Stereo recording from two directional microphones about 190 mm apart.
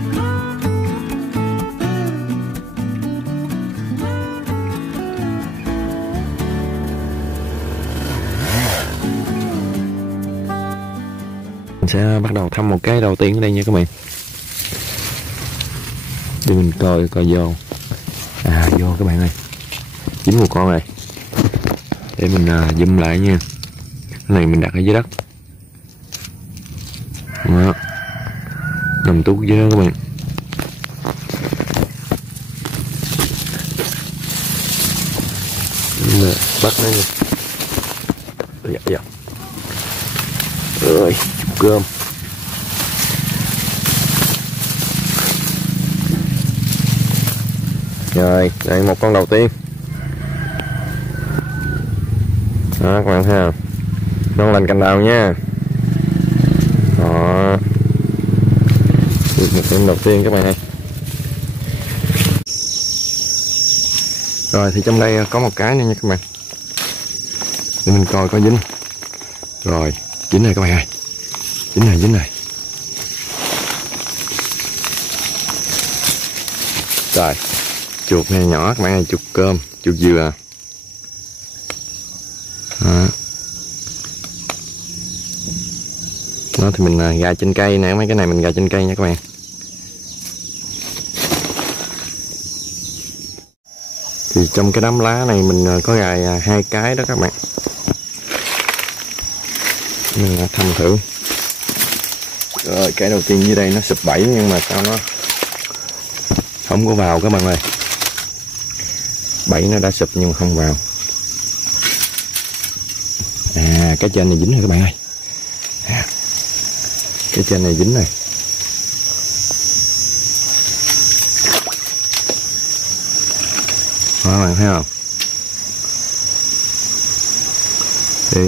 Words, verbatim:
Mình sẽ bắt đầu thăm một cái đầu tiên ở đây nha các bạn. Để mình coi coi vô. À vô các bạn ơi. Dính một con này. Để mình uh, zoom lại nha. Cái này mình đặt ở dưới đất. Đó. Nằm tuốt dưới đó các bạn. Nè, bắt nó nha. Dạ dạ. Rồi, cơm. Rồi, đây một con đầu tiên. Đó các bạn thấy không? Ngon lành cành đào nha. Đó. Được một con đầu tiên các bạn ơi. Rồi thì trong đây có một cái nữa nha các bạn. Để mình coi có dính. Rồi, dính này các bạn ơi. Dính này, dính này. Rồi, chuột này nhỏ các bạn ơi, chuột cơm, chuột dừa. Đó. Đó thì mình gài trên cây nè, mấy cái này mình gài trên cây nha các bạn. Thì trong cái đám lá này mình có gài hai cái đó các bạn. Mình thăm thử. Rồi cái đầu tiên dưới đây nó sụp bẫy nhưng mà sao nó không có vào các bạn ơi. Bẫy nó đã sụp nhưng mà không vào. À cái trên này dính rồi các bạn ơi. À, cái trên này dính này. Đó, các bạn thấy không?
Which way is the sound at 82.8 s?
10° left (ahead or behind).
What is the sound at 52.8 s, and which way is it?
Speech, 10° left (ahead or behind).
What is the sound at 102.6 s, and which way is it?
Speech, 10° left (ahead or behind).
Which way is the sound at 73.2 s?
5° left (ahead or behind).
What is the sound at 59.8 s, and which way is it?
Speech, 25° left (ahead or behind).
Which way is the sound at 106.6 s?
5° left (ahead or behind).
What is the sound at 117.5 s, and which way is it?
Cricket, 10° left (ahead or behind).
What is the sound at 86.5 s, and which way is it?
Speech, 10° left (ahead or behind).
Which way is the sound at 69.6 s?
Centre (ahead or behind).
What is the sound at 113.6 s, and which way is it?
Speech, 25° left (ahead or behind).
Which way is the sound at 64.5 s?
10° left (ahead or behind).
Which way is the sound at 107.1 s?
5° left (ahead or behind).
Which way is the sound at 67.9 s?
15° left (ahead or behind).